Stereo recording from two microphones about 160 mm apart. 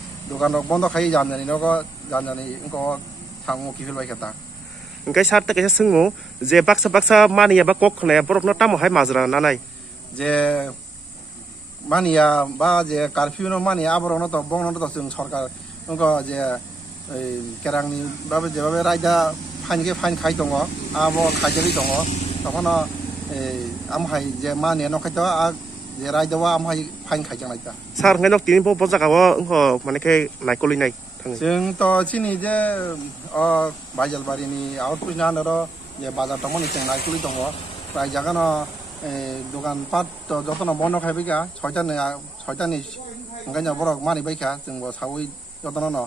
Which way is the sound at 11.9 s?
5° left (ahead or behind).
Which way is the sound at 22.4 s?
5° left (ahead or behind).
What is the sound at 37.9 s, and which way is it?
A man's voice, centre (ahead or behind).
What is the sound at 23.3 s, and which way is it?
A man's voice, centre (ahead or behind).